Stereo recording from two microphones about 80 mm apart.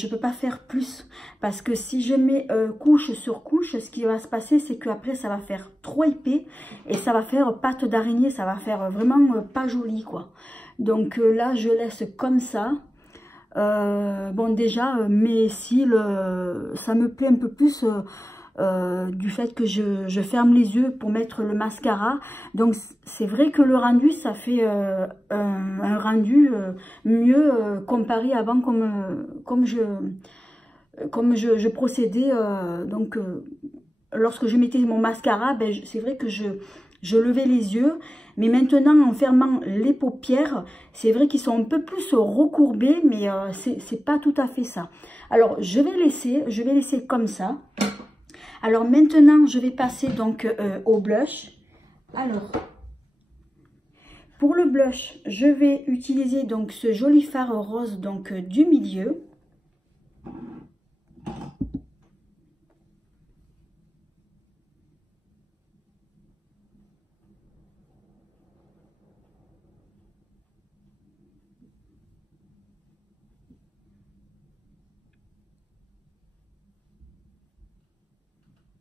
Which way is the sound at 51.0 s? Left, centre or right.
Centre.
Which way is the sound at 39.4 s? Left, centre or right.
Centre.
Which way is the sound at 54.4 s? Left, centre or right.
Left.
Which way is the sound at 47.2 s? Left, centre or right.
Centre.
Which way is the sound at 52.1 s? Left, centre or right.
Right.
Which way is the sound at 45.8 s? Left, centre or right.
Centre.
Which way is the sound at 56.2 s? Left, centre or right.
Centre.